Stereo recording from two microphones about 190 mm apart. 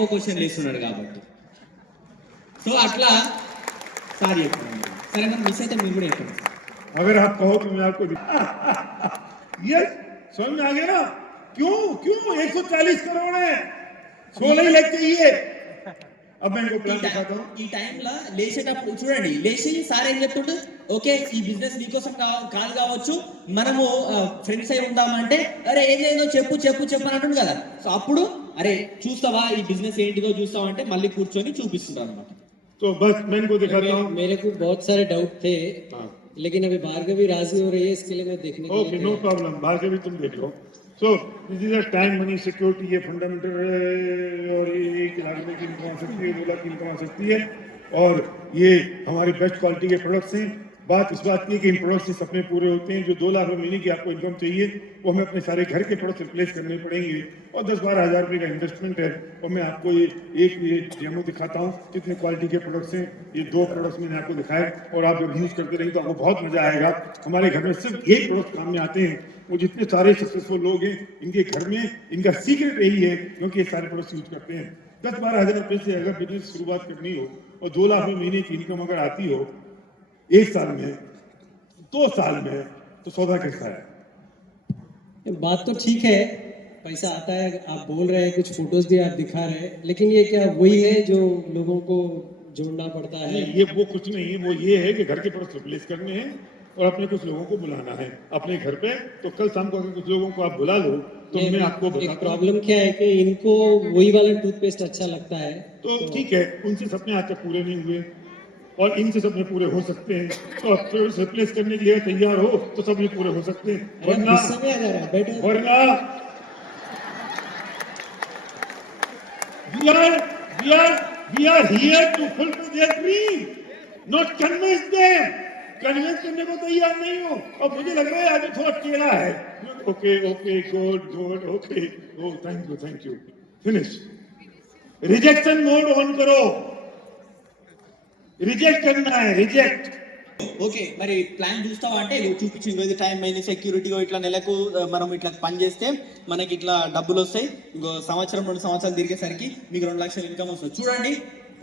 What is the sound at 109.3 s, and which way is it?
Speech, 35° left (ahead or behind).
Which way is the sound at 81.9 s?
55° left (ahead or behind).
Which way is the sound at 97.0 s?
25° left (ahead or behind).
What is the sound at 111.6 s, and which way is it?
A man's voice, 45° left (ahead or behind).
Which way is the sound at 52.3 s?
60° left (ahead or behind).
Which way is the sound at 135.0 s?
25° left (ahead or behind).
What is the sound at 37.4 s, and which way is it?
A man's voice, 25° left (ahead or behind).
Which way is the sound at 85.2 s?
55° left (ahead or behind).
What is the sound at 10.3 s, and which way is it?
A man's voice, 55° left (ahead or behind).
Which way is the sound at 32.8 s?
45° left (ahead or behind).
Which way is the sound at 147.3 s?
10° left (ahead or behind).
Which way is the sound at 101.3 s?
25° left (ahead or behind).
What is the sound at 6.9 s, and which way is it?
A man's voice, 55° left (ahead or behind).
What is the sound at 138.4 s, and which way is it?
A man's voice, 25° left (ahead or behind).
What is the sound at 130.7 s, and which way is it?
A man's voice, 45° left (ahead or behind).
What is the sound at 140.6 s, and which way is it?
A man's voice, 50° left (ahead or behind).